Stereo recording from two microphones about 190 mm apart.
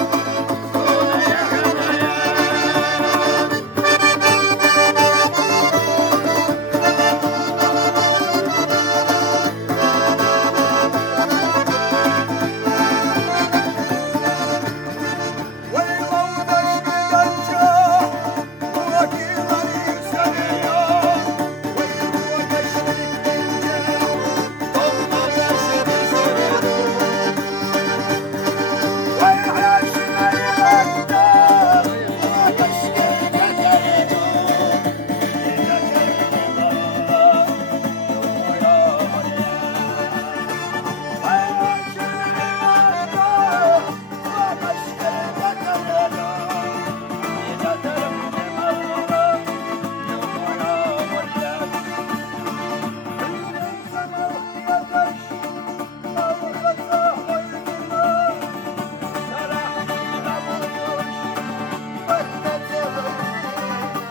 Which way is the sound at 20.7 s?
15° right (ahead or behind).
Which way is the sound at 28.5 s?
15° right (ahead or behind).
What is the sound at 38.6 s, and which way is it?
Music, 35° left (ahead or behind).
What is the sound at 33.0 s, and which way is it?
Music, 25° left (ahead or behind).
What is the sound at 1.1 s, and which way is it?
Music, 15° right (ahead or behind).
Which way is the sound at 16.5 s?
15° right (ahead or behind).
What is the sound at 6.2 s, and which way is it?
Music, 20° right (ahead or behind).